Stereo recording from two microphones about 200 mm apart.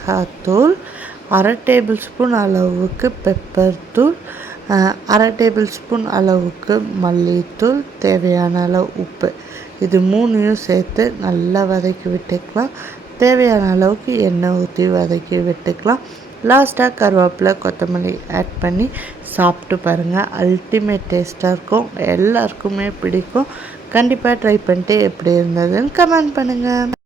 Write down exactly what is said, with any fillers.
மிளகாத்தூள், அரை table spoon அளவுக்கு பெப்பர் தூள், அரை டேபிள் ஸ்பூன் அளவுக்கு மல்லித்தூள், தேவையான அளவு உப்பு, இது மூணையும் சேர்த்து நல்லா வதக்கி விட்டுக்கலாம். தேவையான அளவுக்கு எண்ணெய் ஊற்றி வதக்கி விட்டுக்கலாம். லாஸ்ட்டாக கருவேப்பிலை கொத்தமல்லி ஆட் பண்ணி சாப்பிட்டு பாருங்கள். அல்டிமேட் டேஸ்ட்டாக இருக்கும், எல்லாருக்குமே பிடிக்கும். கண்டிப்பாக ட்ரை பண்ணிட்டு எப்படி இருந்ததுன்னு கமெண்ட் பண்ணுங்கள்.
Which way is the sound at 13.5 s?
15° right (ahead or behind).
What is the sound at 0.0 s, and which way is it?
A woman's voice, 15° right (ahead or behind).